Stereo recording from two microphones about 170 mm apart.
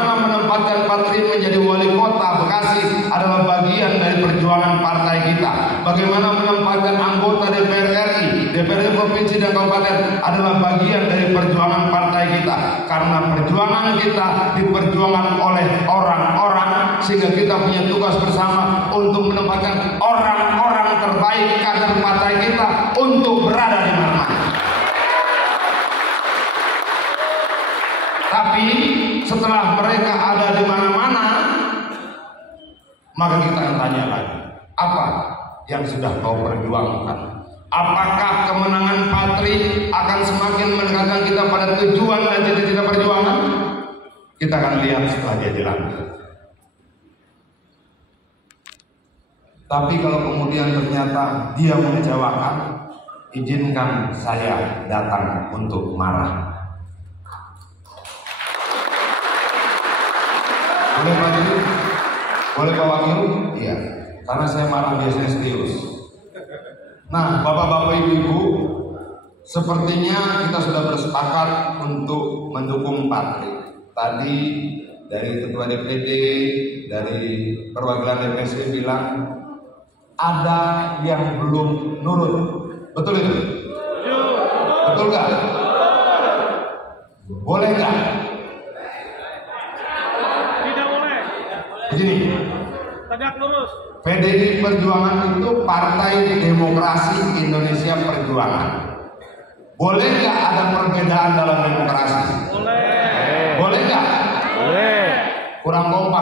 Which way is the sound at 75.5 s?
20° left (ahead or behind).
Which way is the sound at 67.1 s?
20° left (ahead or behind).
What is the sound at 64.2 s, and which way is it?
Mantra, 20° left (ahead or behind).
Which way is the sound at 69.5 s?
20° left (ahead or behind).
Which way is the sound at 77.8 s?
20° left (ahead or behind).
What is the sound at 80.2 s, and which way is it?
Mantra, 20° left (ahead or behind).